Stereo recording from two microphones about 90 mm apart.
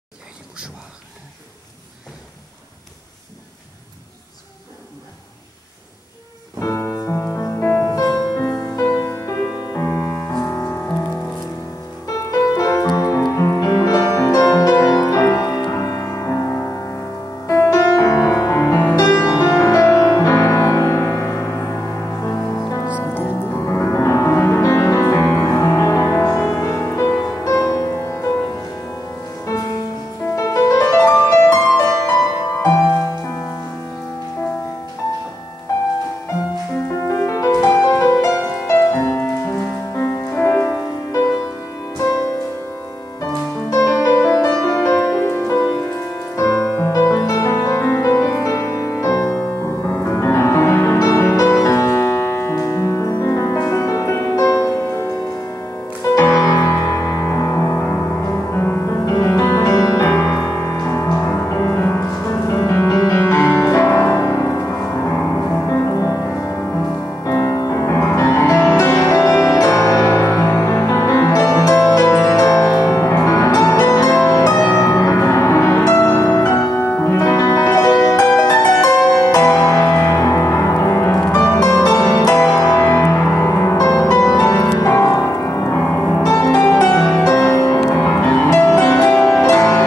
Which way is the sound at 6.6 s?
35° left (ahead or behind).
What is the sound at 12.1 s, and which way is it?
Music, 40° left (ahead or behind).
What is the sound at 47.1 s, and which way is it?
Music, 35° left (ahead or behind).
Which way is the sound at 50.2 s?
30° left (ahead or behind).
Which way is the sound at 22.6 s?
35° left (ahead or behind).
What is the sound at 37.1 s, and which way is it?
Music, 35° left (ahead or behind).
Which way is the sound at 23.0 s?
25° left (ahead or behind).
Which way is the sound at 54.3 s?
40° left (ahead or behind).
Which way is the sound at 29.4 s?
40° left (ahead or behind).